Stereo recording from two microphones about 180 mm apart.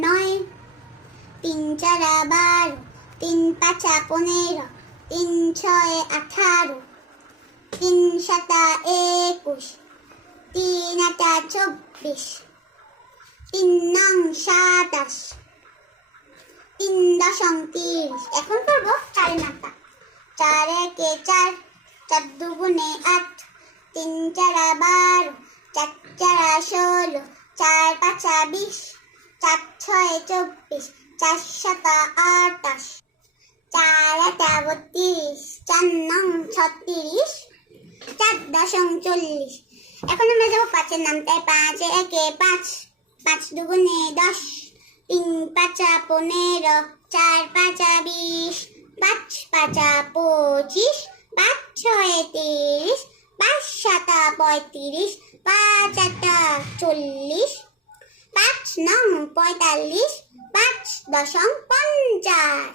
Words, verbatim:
নয়, তিন চারা বারো, তিন পাঁচা পনেরো, তিন ছয় আঠারো, তিন সাতা একুশ, তিন আটা চব্বিশ, তিন নং সাতাশ, তিন দশম তিরিশ। এখন করবো চারের নামটা। চার একে চার, চার দুগুণে আট, তিন চারা বারো, চার চারা ষোলো, চার পাঁচা বিশ, চার ছয় চব্বিশ, চার সাতা আটাশ, চার আটা বত্রিশ, চার নং ছত্রিশ, চার দশম চল্লিশ। এখন আমরা যাবো পাঁচের নামটায়। পাঁচ একে পাঁচ, পাঁচ দুগুণে দশ, তিন পাঁচা পনেরো, চার পাঁচা বিশ, পাঁচ পাঁচা পঁচিশ, পাঁচ ছয় তিরিশ, পাঁচ সাতা পঁয়ত্রিশ, পাঁচ আটা চল্লিশ, পাঁচ নং পঁয়তাল্লিশ, পাঁচ দশম পঞ্চাশ।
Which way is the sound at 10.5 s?
25° left (ahead or behind).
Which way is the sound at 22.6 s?
20° left (ahead or behind).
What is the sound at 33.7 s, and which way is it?
Child singing, 15° left (ahead or behind).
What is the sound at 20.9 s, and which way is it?
Child singing, 15° left (ahead or behind).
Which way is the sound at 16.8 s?
25° left (ahead or behind).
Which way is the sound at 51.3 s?
35° left (ahead or behind).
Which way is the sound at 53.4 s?
35° left (ahead or behind).